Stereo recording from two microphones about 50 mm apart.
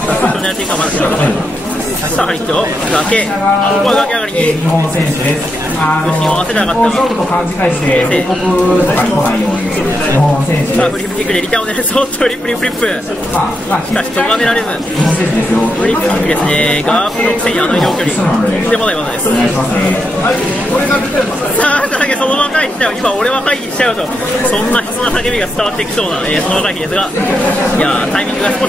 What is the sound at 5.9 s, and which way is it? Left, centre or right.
Speech, centre.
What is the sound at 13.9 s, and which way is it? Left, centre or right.
Speech, centre.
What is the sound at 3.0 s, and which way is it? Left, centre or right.
Speech, left.